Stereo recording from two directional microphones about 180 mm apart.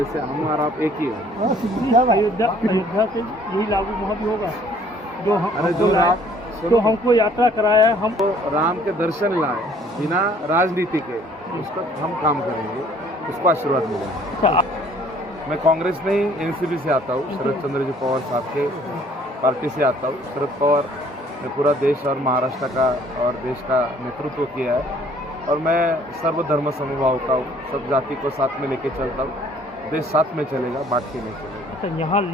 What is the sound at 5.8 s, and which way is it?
Speech, 20° left (ahead or behind).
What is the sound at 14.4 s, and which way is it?
Speech, 35° left (ahead or behind).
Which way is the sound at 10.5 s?
15° right (ahead or behind).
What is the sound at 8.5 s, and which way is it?
Speech, 15° right (ahead or behind).